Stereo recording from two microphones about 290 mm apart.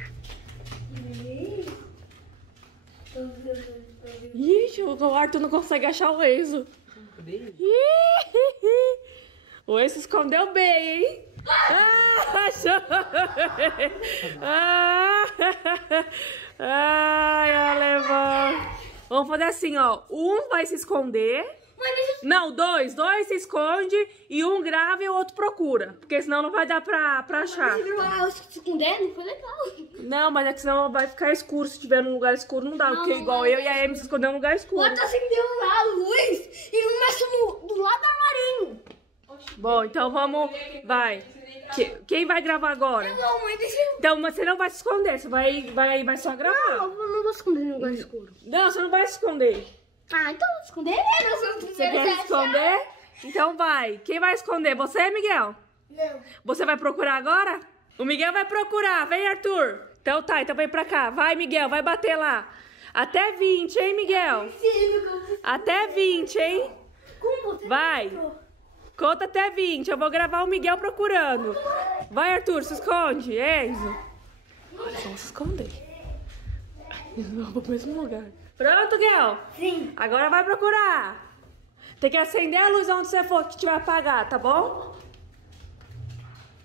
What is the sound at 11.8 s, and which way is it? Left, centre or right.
Speech, centre.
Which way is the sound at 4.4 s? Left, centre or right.
Centre.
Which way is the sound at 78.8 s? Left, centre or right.
Centre.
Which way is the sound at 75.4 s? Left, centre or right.
Centre.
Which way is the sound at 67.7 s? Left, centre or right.
Centre.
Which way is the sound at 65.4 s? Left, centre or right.
Centre.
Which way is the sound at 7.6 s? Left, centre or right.
Centre.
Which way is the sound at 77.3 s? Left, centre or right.
Centre.